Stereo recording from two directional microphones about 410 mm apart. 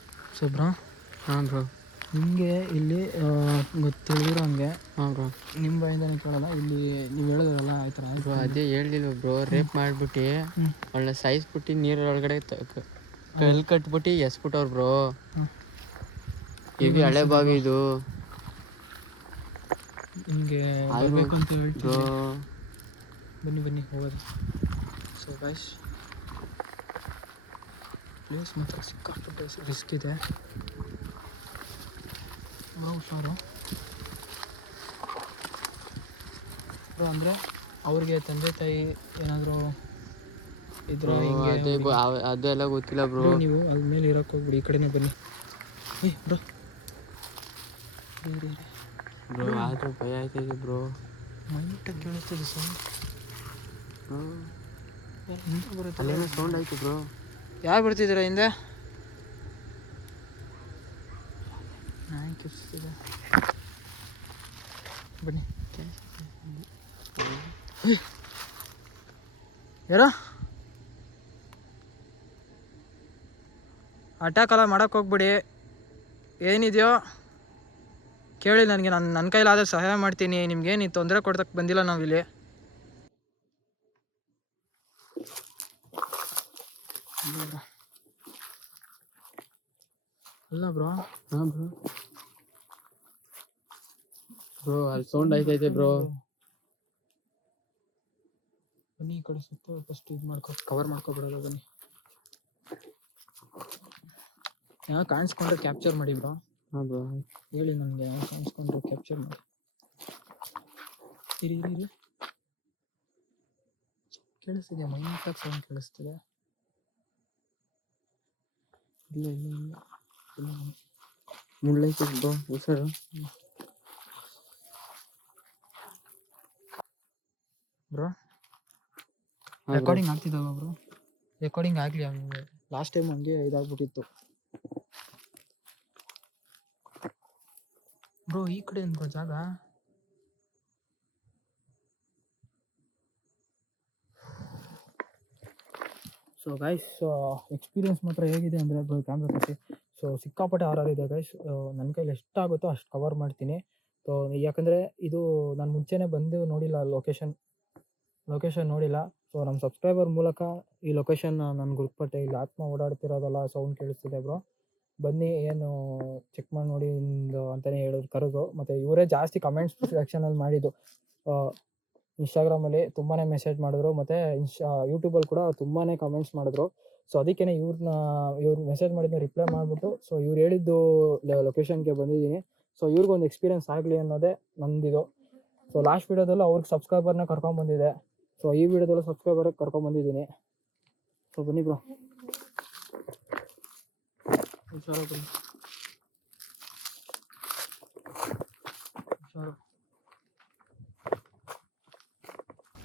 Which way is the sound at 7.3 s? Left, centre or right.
Left.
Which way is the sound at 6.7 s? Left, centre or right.
Centre.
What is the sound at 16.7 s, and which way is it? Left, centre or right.
Speech, centre.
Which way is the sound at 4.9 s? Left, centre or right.
Centre.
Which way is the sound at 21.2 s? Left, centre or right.
Left.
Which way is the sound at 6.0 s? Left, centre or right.
Left.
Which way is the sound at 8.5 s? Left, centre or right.
Centre.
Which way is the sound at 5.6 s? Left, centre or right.
Centre.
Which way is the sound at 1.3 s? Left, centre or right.
Centre.